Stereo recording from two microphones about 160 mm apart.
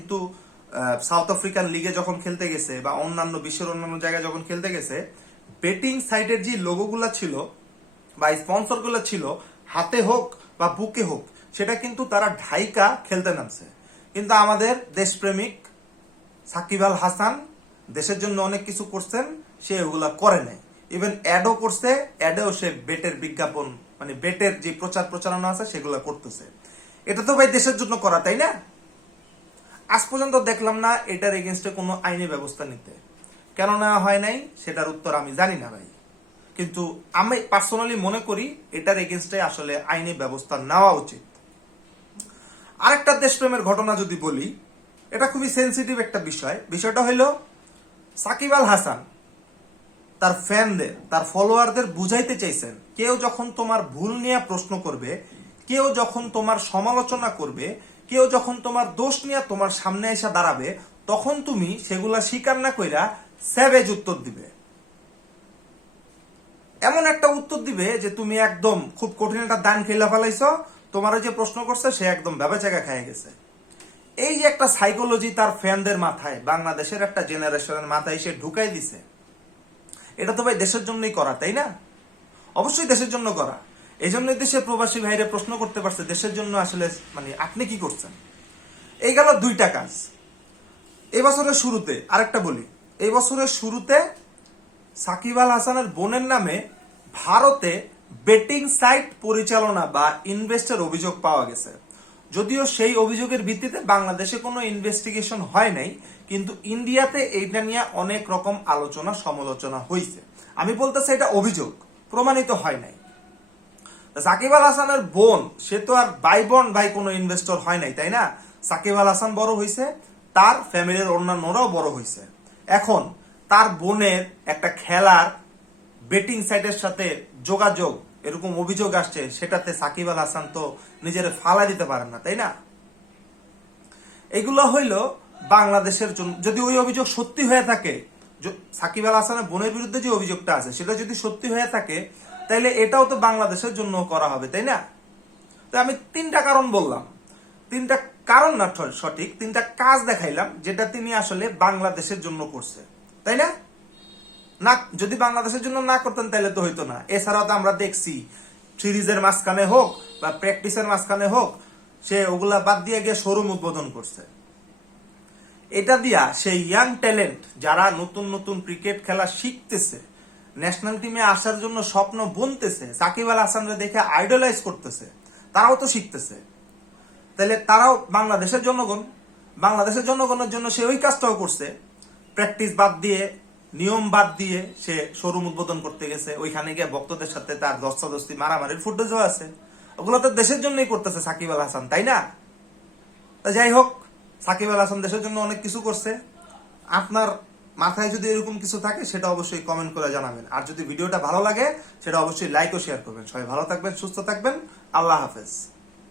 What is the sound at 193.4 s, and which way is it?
A man's voice, 15° right (ahead or behind).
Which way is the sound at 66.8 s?
15° right (ahead or behind).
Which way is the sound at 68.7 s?
15° right (ahead or behind).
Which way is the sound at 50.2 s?
15° right (ahead or behind).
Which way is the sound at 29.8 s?
15° right (ahead or behind).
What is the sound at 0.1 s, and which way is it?
Speech, 15° right (ahead or behind).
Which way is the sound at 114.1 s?
15° right (ahead or behind).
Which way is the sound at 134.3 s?
15° right (ahead or behind).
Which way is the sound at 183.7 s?
15° right (ahead or behind).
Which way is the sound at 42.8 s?
15° right (ahead or behind).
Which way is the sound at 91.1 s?
15° right (ahead or behind).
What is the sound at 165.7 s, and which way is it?
Speech, 15° right (ahead or behind).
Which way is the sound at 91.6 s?
15° right (ahead or behind).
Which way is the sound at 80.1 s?
15° right (ahead or behind).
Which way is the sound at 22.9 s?
20° right (ahead or behind).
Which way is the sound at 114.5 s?
15° right (ahead or behind).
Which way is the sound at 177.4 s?
15° right (ahead or behind).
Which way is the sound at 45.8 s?
15° right (ahead or behind).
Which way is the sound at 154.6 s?
15° right (ahead or behind).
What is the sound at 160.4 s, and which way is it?
Speech, 15° right (ahead or behind).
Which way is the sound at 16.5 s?
15° right (ahead or behind).